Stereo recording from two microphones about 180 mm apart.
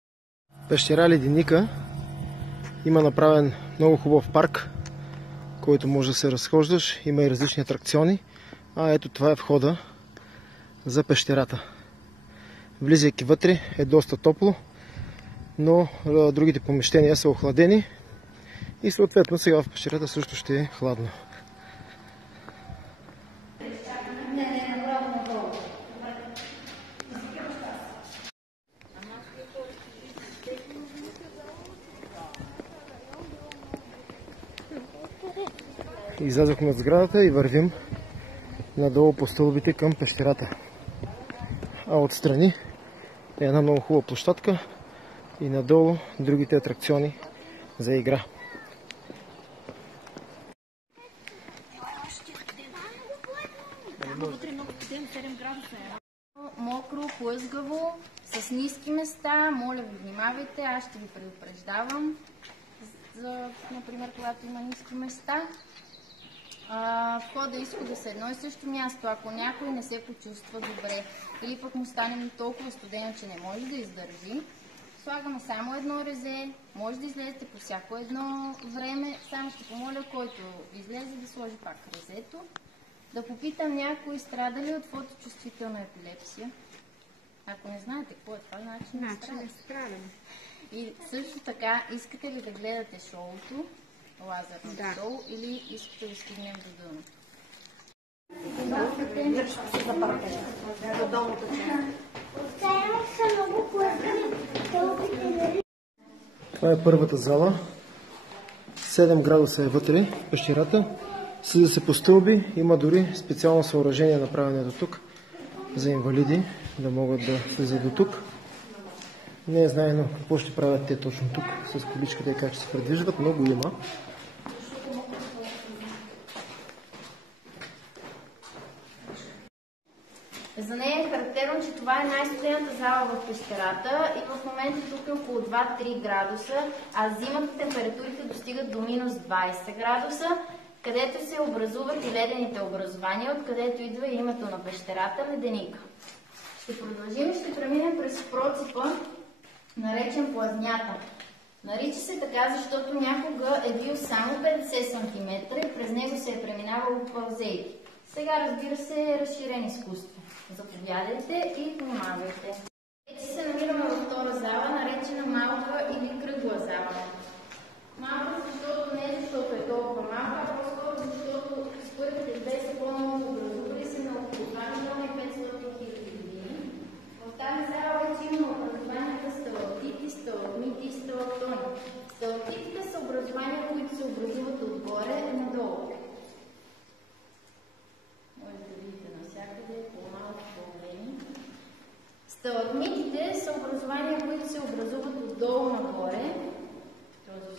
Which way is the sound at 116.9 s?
15° right (ahead or behind).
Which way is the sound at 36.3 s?
10° right (ahead or behind).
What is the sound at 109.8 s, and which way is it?
A man's voice, 30° right (ahead or behind).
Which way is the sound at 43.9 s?
Centre (ahead or behind).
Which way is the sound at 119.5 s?
10° right (ahead or behind).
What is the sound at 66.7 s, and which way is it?
A woman's voice, 20° right (ahead or behind).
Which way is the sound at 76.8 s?
25° right (ahead or behind).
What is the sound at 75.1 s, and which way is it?
A woman's voice, 20° right (ahead or behind).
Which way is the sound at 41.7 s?
15° right (ahead or behind).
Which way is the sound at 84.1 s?
25° right (ahead or behind).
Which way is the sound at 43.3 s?
5° right (ahead or behind).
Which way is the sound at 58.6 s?
20° right (ahead or behind).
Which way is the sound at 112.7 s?
Centre (ahead or behind).